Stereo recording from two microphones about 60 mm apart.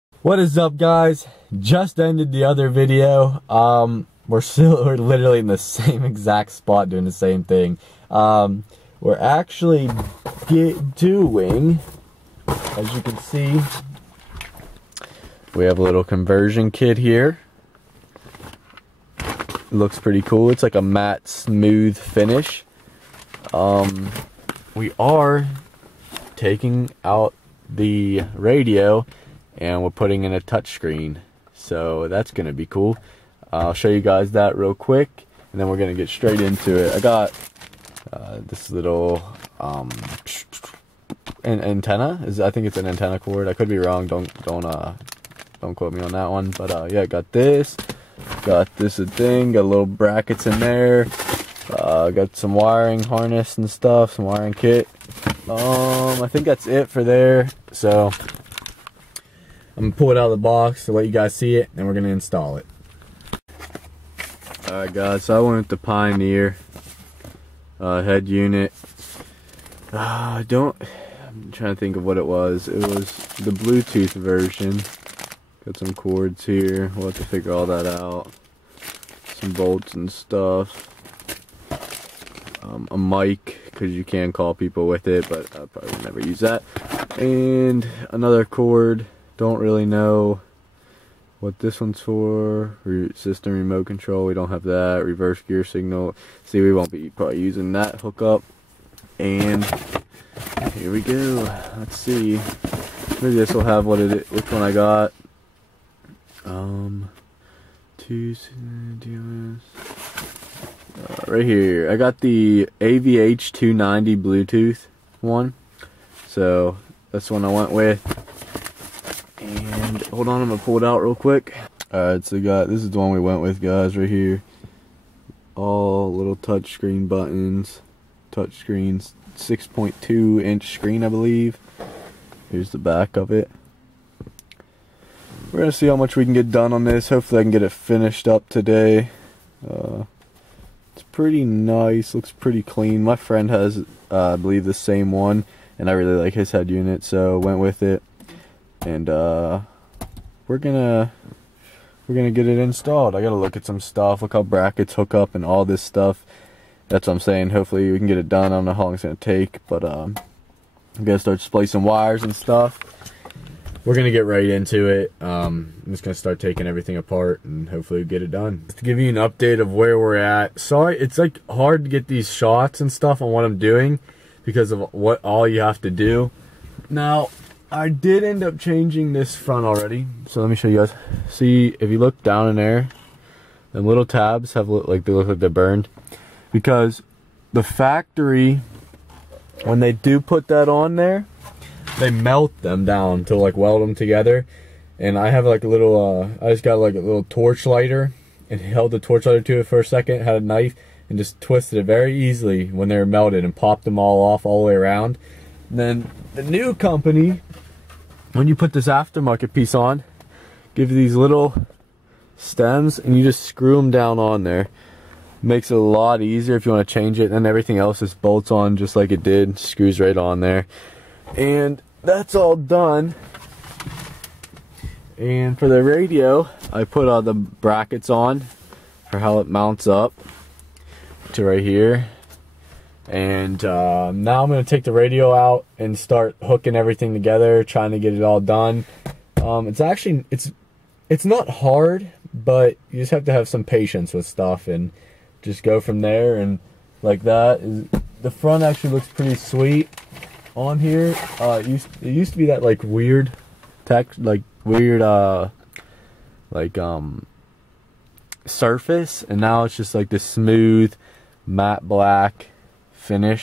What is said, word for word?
What is up, guys? Just ended the other video. Um, we're still, we're literally in the same exact spot doing the same thing. Um, we're actually get doing, as you can see, we have a little conversion kit here. It looks pretty cool. It's like a matte, smooth finish. Um, we are taking out the radio and we're putting in a touchscreen, so that's gonna be cool. I'll show you guys that real quick and then we're gonna get straight into it. I got uh, this little um, an antenna. Is I think it's an antenna cord. I could be wrong. Don't don't uh don't quote me on that one. But uh, yeah, I got this. Got this a thing. Got little brackets in there. Uh, got some wiring harness and stuff. Some wiring kit. Um, I think that's it for there. So I'm gonna pull it out of the box to let you guys see it, and we're gonna install it. Alright guys, so I went with the Pioneer uh, head unit. I uh, don't, I'm trying to think of what it was. It was the Bluetooth version. Got some cords here, we'll have to figure all that out. Some bolts and stuff. Um, a mic, because you can call people with it, but I probably would never use that. And another cord. Don't really know what this one's for. System remote control, we don't have that. Reverse gear signal. See, we won't be probably using that hookup. And here we go. Let's see. Maybe this will have what it is, which one I got. Um, two, uh, right here. I got the A V H two ninety Bluetooth one. So that's the one I went with. And hold on, I'm gonna pull it out real quick. Alright, so got this is the one we went with, guys, right here. All little touchscreen buttons. Touchscreen, six point two inch screen, I believe. Here's the back of it. We're gonna see how much we can get done on this. Hopefully I can get it finished up today. Uh, it's pretty nice, looks pretty clean. My friend has, uh, I believe, the same one, and I really like his head unit, so went with it. And uh, we're gonna we're gonna get it installed. I gotta look at some stuff, look how brackets hook up and all this stuff. That's what I'm saying. Hopefully we can get it done. I don't know how long it's gonna take, but um, I'm gonna start splicing wires and stuff. We're gonna get right into it. Um, I'm just gonna start taking everything apart and hopefully get it done. Just to give you an update of where we're at. Sorry, it's like hard to get these shots and stuff on what I'm doing because of what all you have to do. Now, I did end up changing this front already, so let me show you guys. See, if you look down in there, the little tabs have like they look like they're burned because the factory, when they do put that on there, they melt them down to like weld them together. And I have like a little, uh, I just got like a little torch lighter and held the torch lighter to it for a second, had a knife and just twisted it very easily when they were melted and popped them all off all the way around. And then the new company, when you put this aftermarket piece on, give you these little stems and you just screw them down on there. Makes it a lot easier if you want to change it, and everything else just bolts on just like it did, screws right on there. And that's all done. And for the radio, I put all the brackets on for how it mounts up to right here. And uh, now I'm going to take the radio out and start hooking everything together, trying to get it all done. Um, it's actually, it's it's not hard, but you just have to have some patience with stuff and just go from there. And like that, is, the front actually looks pretty sweet on here. Uh, it, used, it used to be that like weird, text, like weird, uh, like um, surface, and now it's just like this smooth, matte black finish.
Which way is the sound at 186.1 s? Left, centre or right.
Right.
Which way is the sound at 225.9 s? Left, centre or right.
Right.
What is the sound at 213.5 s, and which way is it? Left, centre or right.
Speech, centre.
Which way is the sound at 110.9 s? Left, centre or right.
Centre.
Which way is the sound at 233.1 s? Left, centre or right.
Centre.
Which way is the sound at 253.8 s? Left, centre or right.
Right.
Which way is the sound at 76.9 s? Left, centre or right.
Right.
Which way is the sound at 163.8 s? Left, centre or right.
Centre.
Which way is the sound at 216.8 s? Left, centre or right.
Right.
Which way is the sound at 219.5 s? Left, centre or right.
Centre.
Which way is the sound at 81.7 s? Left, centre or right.
Centre.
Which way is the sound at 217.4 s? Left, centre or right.
Right.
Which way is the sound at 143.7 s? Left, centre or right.
Centre.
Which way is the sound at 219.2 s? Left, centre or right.
Right.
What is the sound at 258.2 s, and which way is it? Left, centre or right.
Speech, centre.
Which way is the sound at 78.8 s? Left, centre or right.
Centre.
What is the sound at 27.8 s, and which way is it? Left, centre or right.
Speech, centre.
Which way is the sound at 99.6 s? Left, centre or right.
Centre.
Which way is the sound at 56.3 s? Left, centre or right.
Centre.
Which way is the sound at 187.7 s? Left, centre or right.
Centre.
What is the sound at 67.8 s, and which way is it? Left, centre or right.
Speech, centre.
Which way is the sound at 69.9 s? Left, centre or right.
Right.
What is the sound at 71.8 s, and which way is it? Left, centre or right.
Speech, centre.